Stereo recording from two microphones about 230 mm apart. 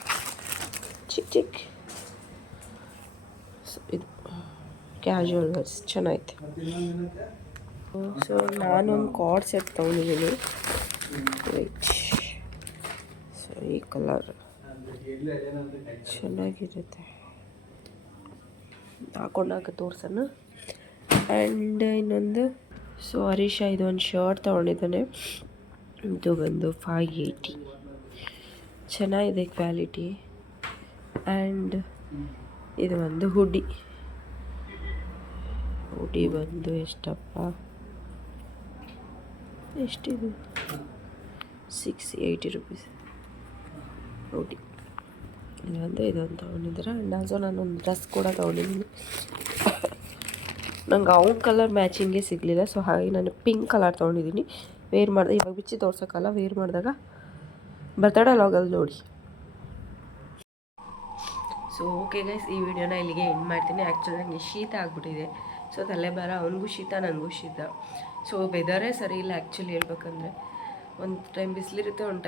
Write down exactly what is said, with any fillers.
ಚಿಕ್ ಚಿಕ್ ಇದು casual wares ಚೆನ್ನಾಗೈತೆ. So ನಾನೊಂದು ಕಾರ್ಡ್ ಸೆಟ್ ತೊಗೊಂಡಿದ್ದೀನಿ. ವೈಟ್, ಸೊ ಈ ಕಲರ್ ಚೆನ್ನಾಗಿರುತ್ತೆ, ಹಾಕೊಂಡಾಗ ತೋರ್ಸೋಣ. ಆ್ಯಂಡ್ ಇನ್ನೊಂದು ಸೊ ಹರೀಶ ಇದೊಂದು ಶರ್ಟ್ ತೊಗೊಂಡಿದ್ದಾನೆ. ಇದು ಬಂದು ಫೈವ್ ಏಯ್ಟಿ, ಚೆನ್ನಾಗಿದೆ ಕ್ವಾಲಿಟಿ. ಆ್ಯಂಡ್ ಇದು ಒಂದು ಹುಡಿ, ಹುಡಿ ಬಂದು ಎಷ್ಟಪ್ಪ ಎಷ್ಟಿದೆ, ಸಿಕ್ಸ್ ಏಯ್ಟಿ ರುಪೀಸ್ ಹುಡಿ. ಇಲ್ಲೊಂದು ಇದೊಂದು ತೊಗೊಂಡಿದ್ದಾರೆ. ಆ್ಯಂಡ್ ಆಲ್ಸೋ ನಾನೊಂದು ಡ್ರೆಸ್ ಕೂಡ ತೊಗೊಂಡಿದ್ದೀನಿ. ನಂಗೆ ಅವ್ನ ಕಲರ್ ಮ್ಯಾಚಿಂಗೇ ಸಿಗಲಿಲ್ಲ, ಸೊ ಹಾಗೆ ನಾನು ಪಿಂಕ್ ಕಲರ್ ತೊಗೊಂಡಿದ್ದೀನಿ. ವೇರ್ ಮಾಡಿದೆ, ಇವಾಗ ಬಿಚ್ಚಿ ತೋರ್ಸೋಕ್ಕಲ್ಲ, ವೇರ್ ಮಾಡಿದಾಗ ಬರ್ತಡೇ ಲಾಗಲ್ಲಿ ನೋಡಿ. ಸೊ ಓಕೆ ಗೈಸ್, ಈ ವಿಡಿಯೋನ ಇಲ್ಲಿಗೆ ಎಂಡ್ ಮಾಡ್ತೀನಿ. ಆ್ಯಕ್ಚುಲಿ ನನಗೆ ಶೀತ ಆಗಿಬಿಟ್ಟಿದೆ, ಸೊ ತಲೆಭಾರ, ಅವನಿಗೂ ಶೀತ ನನಗೂ ಶೀತ. ಸೊ ವೆದರೇ ಸರಿ ಇಲ್ಲ ಆ್ಯಕ್ಚುಲಿ ಹೇಳ್ಬೇಕಂದ್ರೆ. ಒಂದು ಟೈಮ್ ಬಿಸಿಲಿರುತ್ತೆ, ಒಂದು ಟೈಮ್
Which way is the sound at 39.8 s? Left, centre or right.
Centre.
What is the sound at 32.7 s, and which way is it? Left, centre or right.
Speech, centre.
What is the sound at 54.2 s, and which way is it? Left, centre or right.
Speech, centre.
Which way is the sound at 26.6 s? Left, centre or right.
Centre.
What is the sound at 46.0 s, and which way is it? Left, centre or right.
A woman's voice, centre.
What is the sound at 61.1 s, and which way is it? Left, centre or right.
Speech, centre.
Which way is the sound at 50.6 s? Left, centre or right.
Right.